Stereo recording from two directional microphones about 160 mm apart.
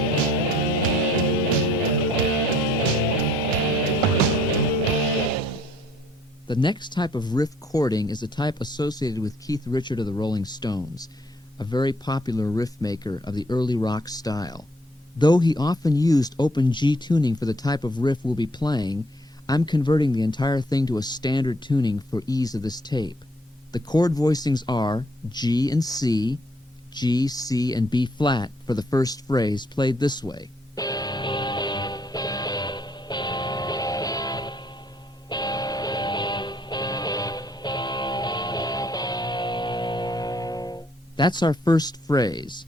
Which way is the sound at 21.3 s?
30° left (ahead or behind).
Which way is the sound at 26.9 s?
25° left (ahead or behind).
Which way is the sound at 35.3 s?
25° left (ahead or behind).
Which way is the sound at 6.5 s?
30° left (ahead or behind).